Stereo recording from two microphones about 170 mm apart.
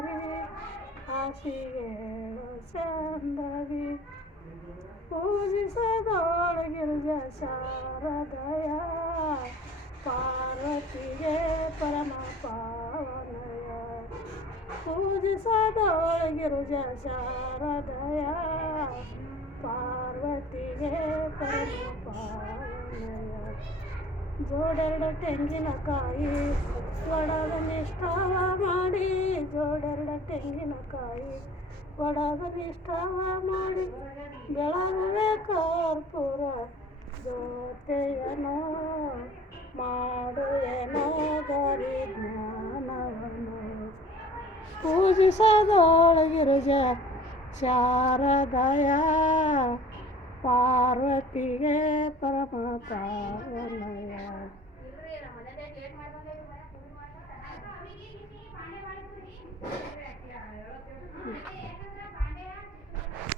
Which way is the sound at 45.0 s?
40° left (ahead or behind).